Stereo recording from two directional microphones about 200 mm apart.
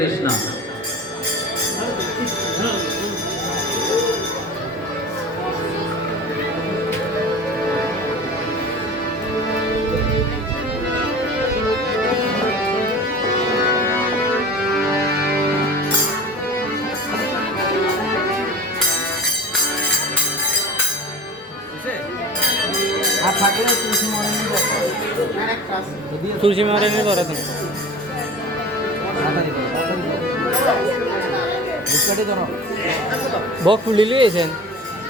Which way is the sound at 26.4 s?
30° right (ahead or behind).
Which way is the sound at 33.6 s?
25° right (ahead or behind).